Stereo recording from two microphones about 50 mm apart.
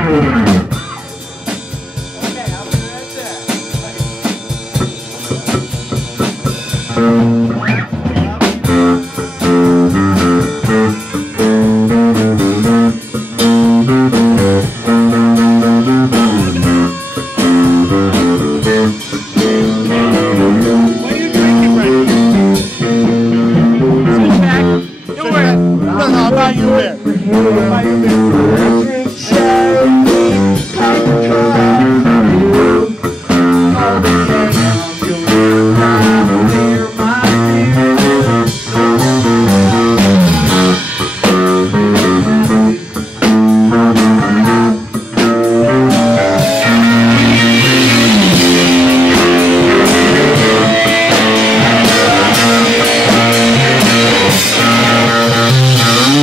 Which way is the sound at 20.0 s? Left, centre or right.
Right.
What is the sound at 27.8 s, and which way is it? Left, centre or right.
Music, centre.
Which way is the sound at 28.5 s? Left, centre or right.
Centre.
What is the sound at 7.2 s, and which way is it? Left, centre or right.
Music, centre.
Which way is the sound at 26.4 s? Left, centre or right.
Centre.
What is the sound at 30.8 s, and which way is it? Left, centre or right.
Music, left.